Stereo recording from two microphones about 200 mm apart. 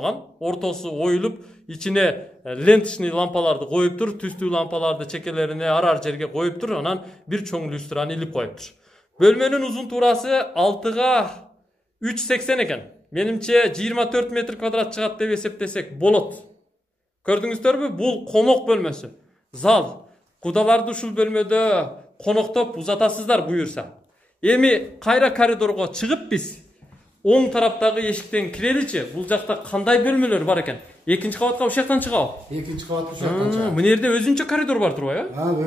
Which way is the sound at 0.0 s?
Centre (ahead or behind).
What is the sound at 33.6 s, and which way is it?
A man's voice, 5° left (ahead or behind).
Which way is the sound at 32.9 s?
20° right (ahead or behind).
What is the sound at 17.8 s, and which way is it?
A man's voice, 5° left (ahead or behind).